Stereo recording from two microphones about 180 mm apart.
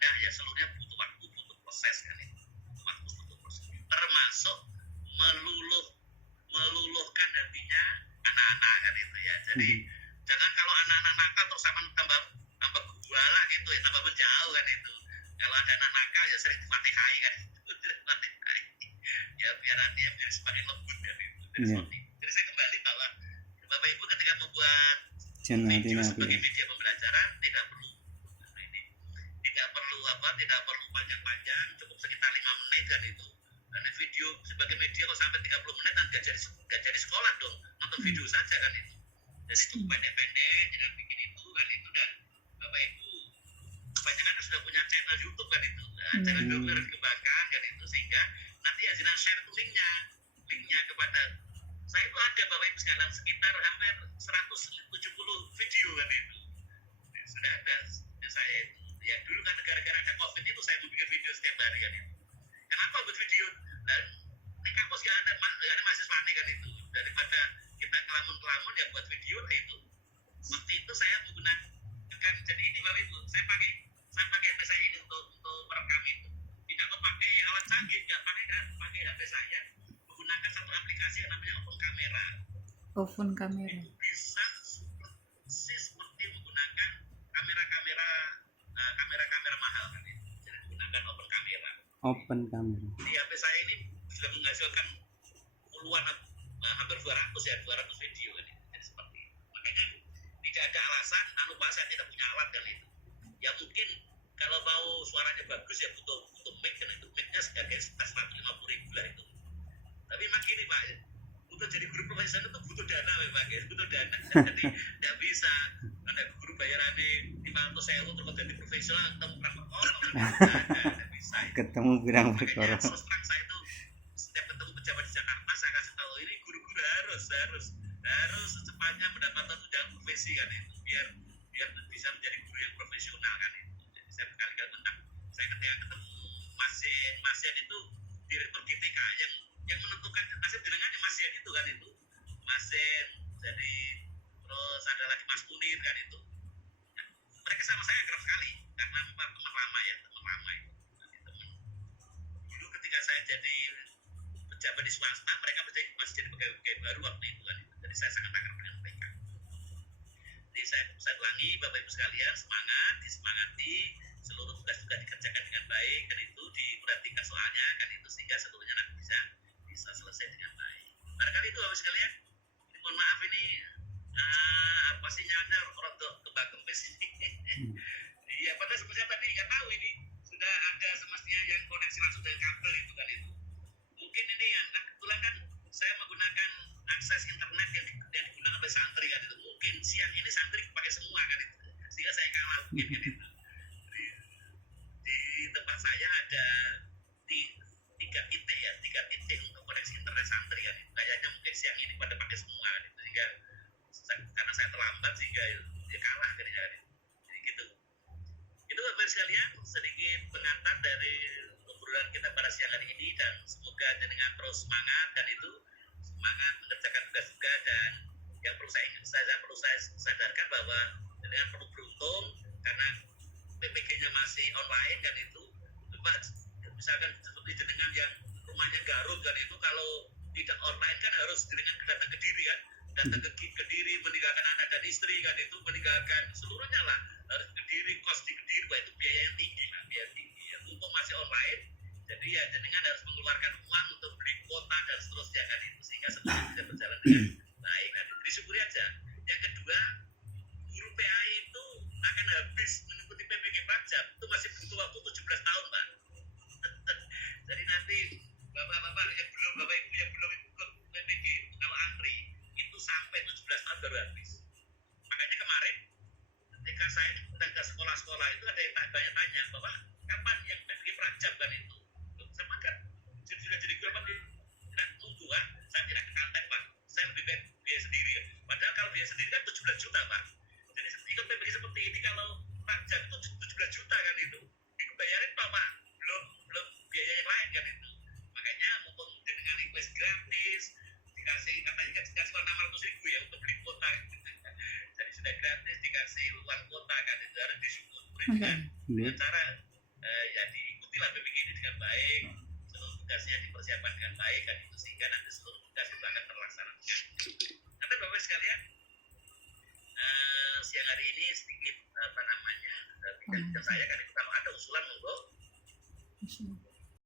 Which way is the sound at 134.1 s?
20° left (ahead or behind).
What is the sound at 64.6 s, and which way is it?
Speech, 20° left (ahead or behind).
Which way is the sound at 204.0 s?
20° left (ahead or behind).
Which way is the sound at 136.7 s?
20° left (ahead or behind).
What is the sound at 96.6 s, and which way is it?
Frog, 20° left (ahead or behind).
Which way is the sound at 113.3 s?
20° left (ahead or behind).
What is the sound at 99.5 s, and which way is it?
Bird, 20° left (ahead or behind).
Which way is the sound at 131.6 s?
20° left (ahead or behind).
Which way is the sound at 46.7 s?
20° left (ahead or behind).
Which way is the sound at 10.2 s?
20° left (ahead or behind).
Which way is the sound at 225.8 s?
20° left (ahead or behind).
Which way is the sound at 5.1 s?
20° left (ahead or behind).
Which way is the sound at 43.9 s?
20° left (ahead or behind).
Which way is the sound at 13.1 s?
20° left (ahead or behind).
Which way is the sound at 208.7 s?
20° left (ahead or behind).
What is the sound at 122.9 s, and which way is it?
Music, 20° left (ahead or behind).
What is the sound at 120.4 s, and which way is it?
Cough, 5° right (ahead or behind).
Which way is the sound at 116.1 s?
20° left (ahead or behind).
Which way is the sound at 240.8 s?
20° left (ahead or behind).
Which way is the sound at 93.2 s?
15° left (ahead or behind).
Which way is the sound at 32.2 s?
20° left (ahead or behind).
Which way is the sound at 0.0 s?
20° left (ahead or behind).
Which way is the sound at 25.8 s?
20° left (ahead or behind).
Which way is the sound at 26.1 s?
20° left (ahead or behind).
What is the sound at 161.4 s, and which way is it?
Speech, 20° left (ahead or behind).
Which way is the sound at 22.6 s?
20° left (ahead or behind).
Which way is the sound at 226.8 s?
20° left (ahead or behind).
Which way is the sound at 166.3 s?
20° left (ahead or behind).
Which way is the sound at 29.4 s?
20° left (ahead or behind).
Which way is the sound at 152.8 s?
20° left (ahead or behind).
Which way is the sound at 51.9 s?
20° left (ahead or behind).